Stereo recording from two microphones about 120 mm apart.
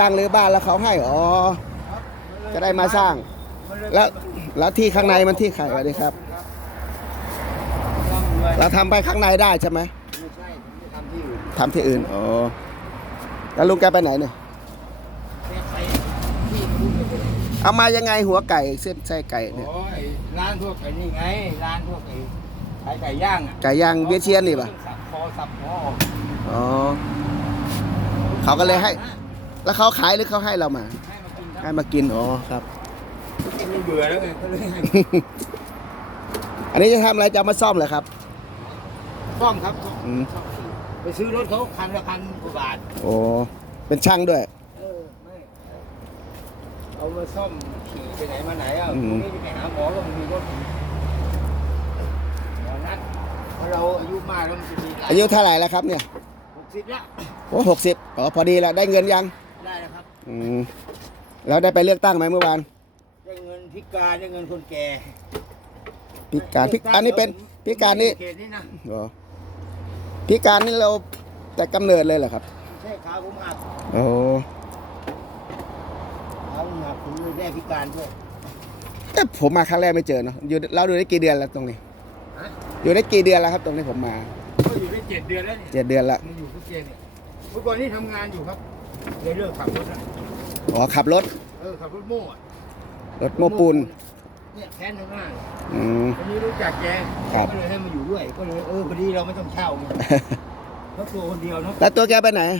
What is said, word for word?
สร้างหรือบ้านแล้วเขาให้อ๋อจะได้มาสร้างแล้วแล้วที่ข้างในมันที่ใครวะดิครับเราทำไปข้างในได้ใช่ไหมไม่ใช่ทำที่อื่นทำที่อื่นอ๋อแล้วลุงแกไปไหนเนี่ยเอามายังไงหัวไก่เส้นไส้ไก่เนี่ยร้านพวกไก่นี่ไงร้านพวกไก่ขายไก่ย่างอ่ะไก่ย่างเบียร์เชียนนี่ป่ะสับคอสับคออ๋อเขาก็เลยให้แล้วเขาขายหรือเขาให้เรามาให้มากินอ๋อครับกินมันเบื่อแล้วไงก็เลยให้อันนี้จะทำอะไรจะมาซ่อมเหรอครับซ่อมครับไปซื้อรถเขาคันละพันกว่าบาทโอ้เป็นช่างด้วยเออไม่เอามาซ่อมขี่ไปไหนมาไหนอ่ะพรุ่งนี้ไปหาหมอแล้วมันมีรถหมอนัดเพราะเราอายุมากแล้วมันจะมีอายุเท่าไหร่แล้วครับเนี่ยหกสิบละโอ้หกสิบอ๋อพอดีแล้วได้เงินยังได้แล้วครับอืมแล้วได้ไปเลือกตั้งไหมเมื่อวานได้เงินพิการได้เงินคนแก่พิการพิการนี่เป็นพิการนี่อ๋อพิการนี่เราแต่กำเนิดเลยเหรอครับใช่ขาผมหักโอ้ขาผมหักผมเลยได้พิการด้วยแต่ผมมาครั้งแรกไม่เจอเนาะอยู่เราดูได้กี่เดือนแล้วตรงนี้อยู่ได้กี่เดือนแล้วครับตรงนี้ผมมาก็อยู่ได้เจ็ดเดือนแล้วเนี่ยเจ็ดเดือนละมันอยู่ทุกเดือนเนี่ยเมื่อก่อนนี่ทำงานอยู่ครับเลยเลิกขับรถอ๋อขับรถเออขับรถโม่รถโม้ปูนเนี่ยแค่ข้างหน้าอืมวันนี้รู้จักแกก็เลยให้มาอยู่ด้วยก็เลยเออพอดีเราไม่ต้องเช่าเพราะตัวคนเดียวเนาะแล้วตัวแกไปไหน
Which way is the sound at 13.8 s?
45° left (ahead or behind).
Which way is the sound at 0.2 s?
55° left (ahead or behind).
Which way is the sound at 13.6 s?
25° left (ahead or behind).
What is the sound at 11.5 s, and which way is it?
Speech, 40° left (ahead or behind).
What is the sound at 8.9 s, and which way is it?
Speech, 45° left (ahead or behind).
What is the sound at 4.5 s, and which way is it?
Speech, 55° left (ahead or behind).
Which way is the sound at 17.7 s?
20° left (ahead or behind).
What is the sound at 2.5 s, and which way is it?
Speech, 35° left (ahead or behind).